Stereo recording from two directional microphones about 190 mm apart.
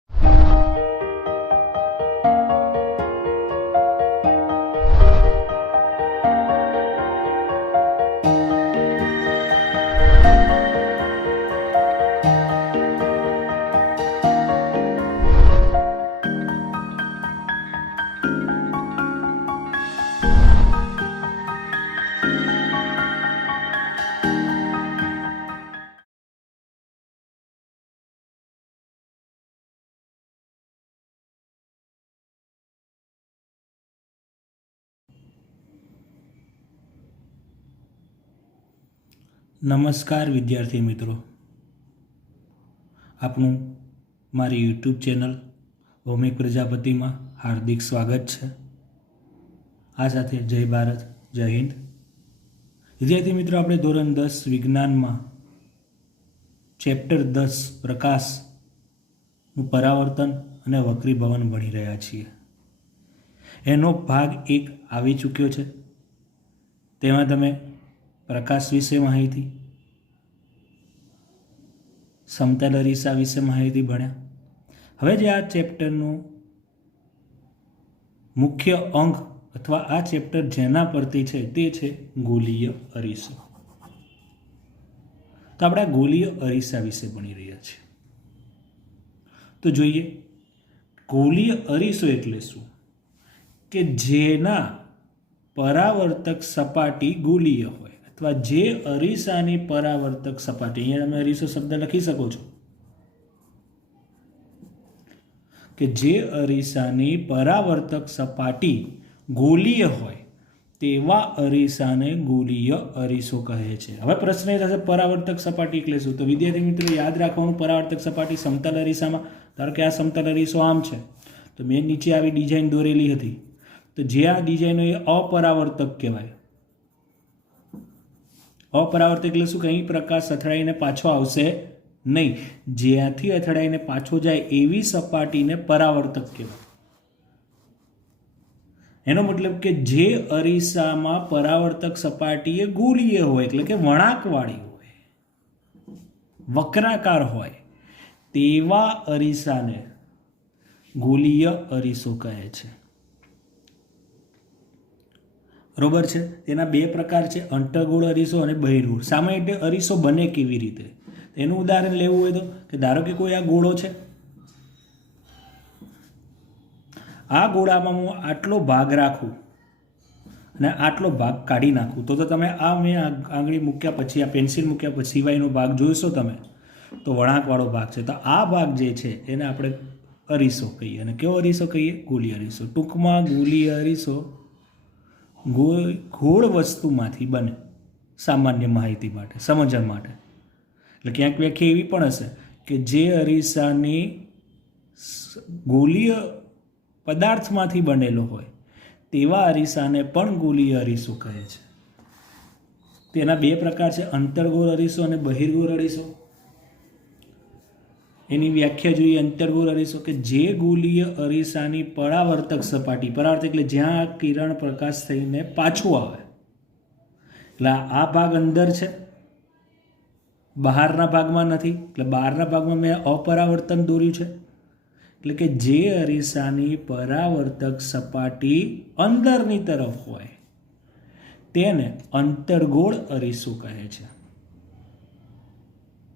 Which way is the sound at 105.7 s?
40° left (ahead or behind).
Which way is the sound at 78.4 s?
40° left (ahead or behind).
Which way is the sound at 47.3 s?
45° left (ahead or behind).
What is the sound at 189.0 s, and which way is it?
A man's voice, 40° left (ahead or behind).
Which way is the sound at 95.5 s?
45° left (ahead or behind).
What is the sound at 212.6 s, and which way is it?
Speech, 45° left (ahead or behind).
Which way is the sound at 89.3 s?
40° left (ahead or behind).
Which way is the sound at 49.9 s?
40° left (ahead or behind).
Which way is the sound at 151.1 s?
40° left (ahead or behind).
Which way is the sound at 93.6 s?
40° left (ahead or behind).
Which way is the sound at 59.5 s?
40° left (ahead or behind).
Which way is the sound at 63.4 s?
45° left (ahead or behind).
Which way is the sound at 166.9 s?
45° left (ahead or behind).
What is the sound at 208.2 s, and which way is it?
A man's voice, 45° left (ahead or behind).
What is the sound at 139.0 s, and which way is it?
A man's voice, 45° left (ahead or behind).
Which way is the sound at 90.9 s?
45° left (ahead or behind).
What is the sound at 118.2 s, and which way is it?
Speech, 40° left (ahead or behind).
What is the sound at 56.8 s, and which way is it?
A man's voice, 40° left (ahead or behind).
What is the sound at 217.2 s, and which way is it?
Speech, 40° left (ahead or behind).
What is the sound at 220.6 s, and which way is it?
Speech, 45° left (ahead or behind).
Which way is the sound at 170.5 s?
45° left (ahead or behind).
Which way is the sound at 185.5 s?
40° left (ahead or behind).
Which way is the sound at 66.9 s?
45° left (ahead or behind).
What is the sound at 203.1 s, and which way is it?
A man's voice, 45° left (ahead or behind).